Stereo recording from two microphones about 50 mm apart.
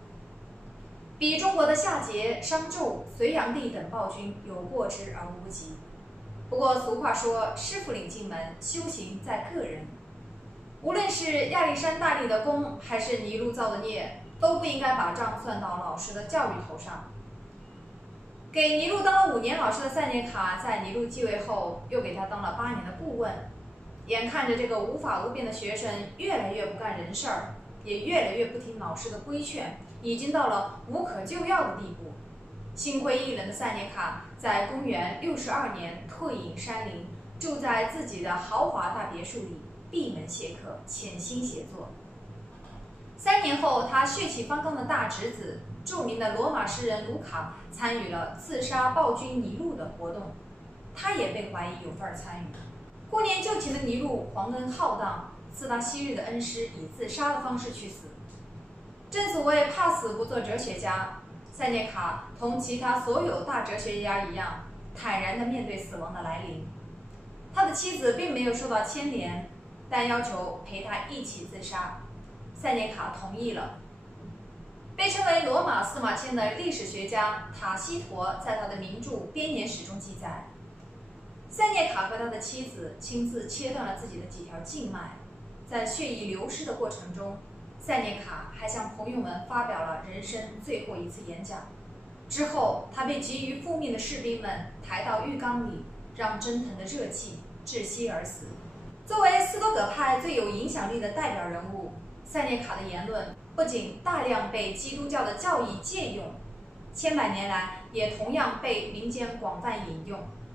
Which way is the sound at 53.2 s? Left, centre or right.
Centre.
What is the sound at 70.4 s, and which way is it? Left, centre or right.
A woman's voice, centre.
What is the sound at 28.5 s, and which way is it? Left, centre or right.
A woman's voice, centre.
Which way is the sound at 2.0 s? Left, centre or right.
Centre.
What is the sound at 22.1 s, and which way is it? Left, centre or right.
A woman's voice, centre.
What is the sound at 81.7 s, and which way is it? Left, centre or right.
A woman's voice, centre.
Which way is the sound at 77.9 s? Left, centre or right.
Centre.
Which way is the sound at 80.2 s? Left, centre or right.
Centre.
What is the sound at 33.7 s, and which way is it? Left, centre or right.
A woman's voice, centre.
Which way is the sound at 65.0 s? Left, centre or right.
Centre.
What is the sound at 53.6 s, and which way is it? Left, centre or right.
A woman's voice, centre.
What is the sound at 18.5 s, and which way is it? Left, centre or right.
A woman's voice, centre.